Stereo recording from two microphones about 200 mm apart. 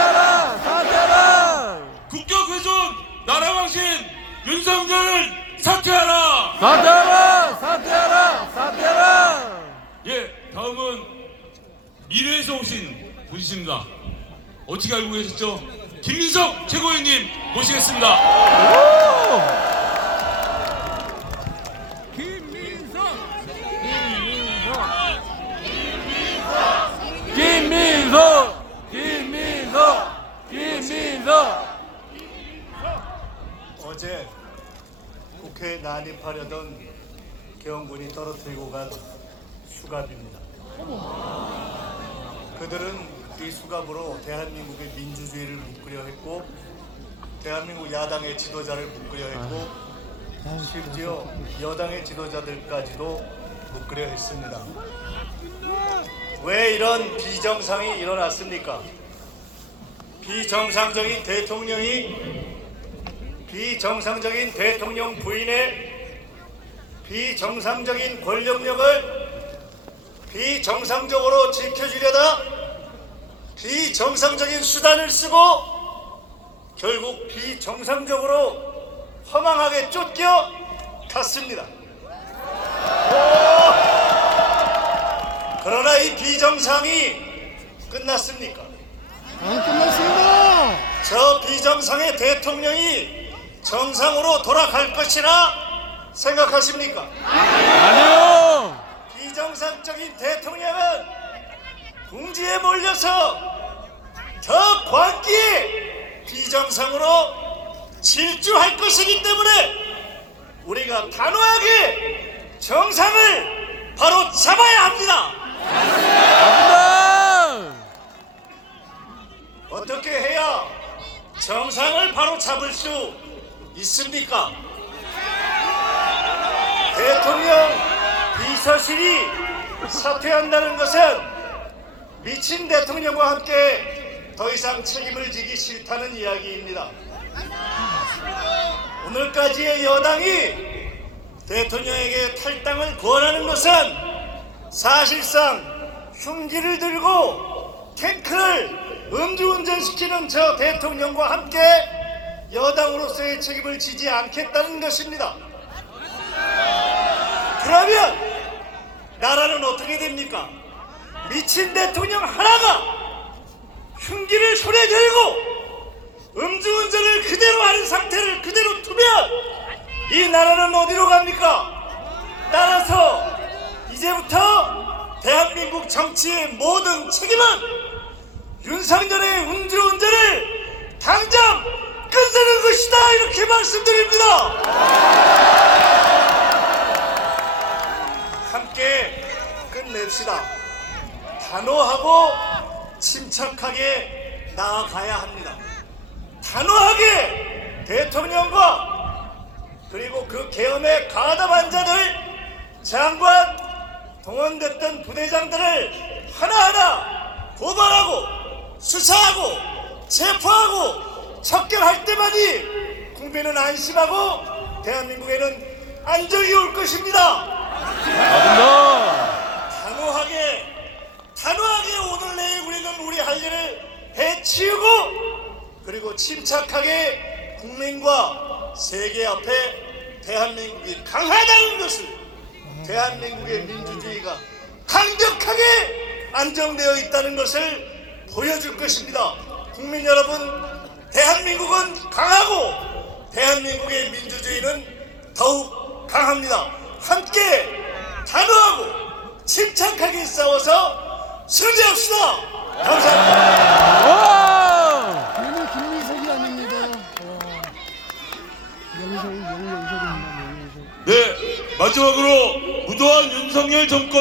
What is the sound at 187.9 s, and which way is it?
Music, 55° left (ahead or behind).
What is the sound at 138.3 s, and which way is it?
Run, 55° left (ahead or behind).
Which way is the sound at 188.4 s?
15° left (ahead or behind).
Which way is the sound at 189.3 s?
55° left (ahead or behind).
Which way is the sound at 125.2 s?
55° left (ahead or behind).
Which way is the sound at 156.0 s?
55° left (ahead or behind).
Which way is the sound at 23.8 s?
25° left (ahead or behind).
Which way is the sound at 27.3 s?
10° right (ahead or behind).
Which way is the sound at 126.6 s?
30° left (ahead or behind).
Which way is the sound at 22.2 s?
60° right (ahead or behind).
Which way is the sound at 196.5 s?
15° left (ahead or behind).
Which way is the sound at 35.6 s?
15° left (ahead or behind).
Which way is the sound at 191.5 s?
15° left (ahead or behind).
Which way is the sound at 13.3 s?
10° right (ahead or behind).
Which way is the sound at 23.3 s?
45° left (ahead or behind).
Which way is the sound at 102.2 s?
15° left (ahead or behind).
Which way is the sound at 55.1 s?
55° left (ahead or behind).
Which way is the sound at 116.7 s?
Centre (ahead or behind).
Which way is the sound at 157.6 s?
15° left (ahead or behind).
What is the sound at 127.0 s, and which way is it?
A man's voice, 15° left (ahead or behind).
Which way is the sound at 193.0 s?
15° left (ahead or behind).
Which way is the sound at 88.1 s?
15° left (ahead or behind).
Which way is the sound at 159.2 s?
15° left (ahead or behind).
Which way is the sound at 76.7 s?
10° left (ahead or behind).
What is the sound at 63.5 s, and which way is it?
A man's voice, 15° left (ahead or behind).